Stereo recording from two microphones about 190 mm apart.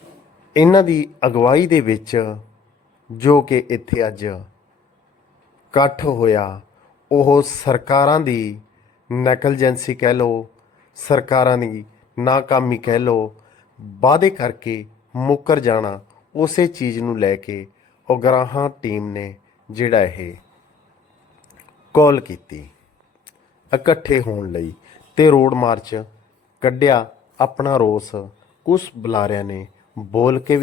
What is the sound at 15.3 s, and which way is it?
Speech, 20° left (ahead or behind).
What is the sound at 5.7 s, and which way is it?
A man's voice, 20° left (ahead or behind).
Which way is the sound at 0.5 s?
20° left (ahead or behind).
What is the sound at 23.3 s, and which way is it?
A man's voice, 25° left (ahead or behind).